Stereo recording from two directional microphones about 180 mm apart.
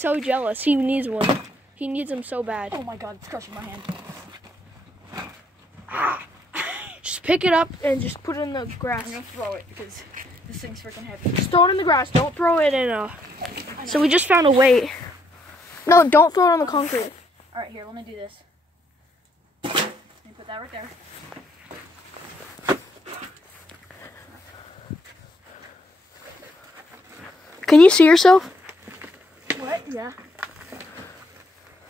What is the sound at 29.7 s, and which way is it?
Speech, 20° right (ahead or behind).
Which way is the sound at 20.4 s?
30° right (ahead or behind).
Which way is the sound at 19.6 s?
25° right (ahead or behind).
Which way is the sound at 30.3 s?
10° right (ahead or behind).